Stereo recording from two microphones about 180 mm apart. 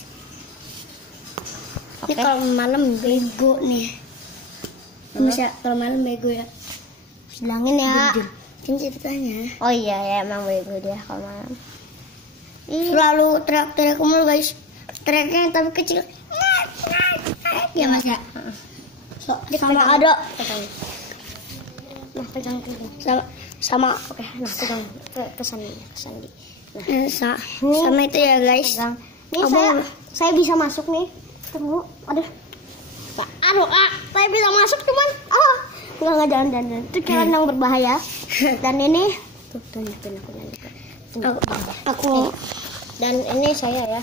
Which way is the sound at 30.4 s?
20° left (ahead or behind).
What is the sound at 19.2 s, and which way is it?
Speech, 45° left (ahead or behind).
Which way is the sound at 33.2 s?
30° left (ahead or behind).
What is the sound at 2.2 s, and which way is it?
A woman's voice, 60° left (ahead or behind).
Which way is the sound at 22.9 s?
35° left (ahead or behind).